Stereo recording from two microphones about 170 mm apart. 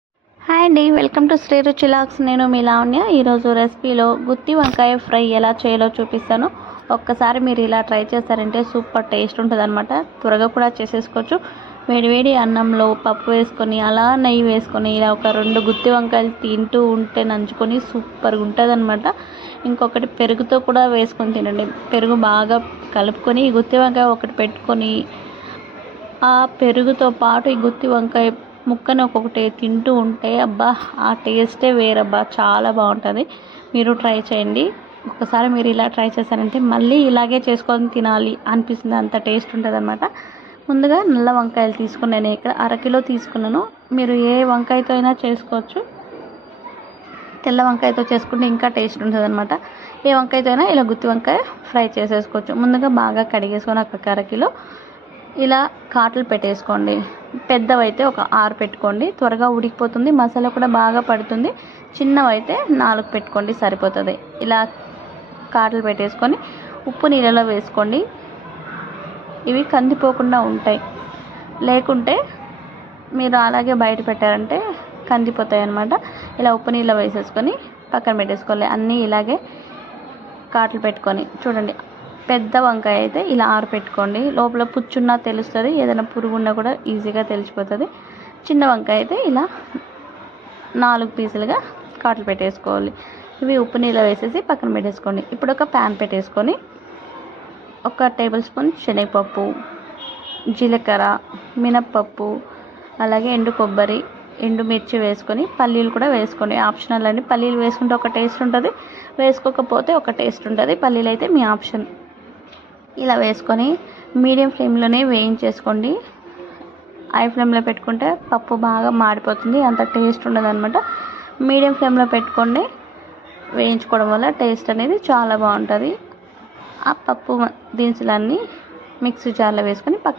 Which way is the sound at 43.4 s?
15° right (ahead or behind).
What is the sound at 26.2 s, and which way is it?
A woman's voice, 35° right (ahead or behind).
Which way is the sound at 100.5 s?
15° right (ahead or behind).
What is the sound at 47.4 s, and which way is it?
A woman's voice, 15° right (ahead or behind).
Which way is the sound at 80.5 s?
20° right (ahead or behind).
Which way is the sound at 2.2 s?
35° right (ahead or behind).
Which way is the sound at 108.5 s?
15° right (ahead or behind).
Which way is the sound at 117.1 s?
15° right (ahead or behind).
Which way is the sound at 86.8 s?
15° right (ahead or behind).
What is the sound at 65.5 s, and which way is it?
A woman's voice, 15° right (ahead or behind).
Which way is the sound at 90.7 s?
10° right (ahead or behind).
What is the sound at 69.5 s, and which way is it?
A woman's voice, 15° right (ahead or behind).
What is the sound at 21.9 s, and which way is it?
Speech, 30° right (ahead or behind).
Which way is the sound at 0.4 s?
50° right (ahead or behind).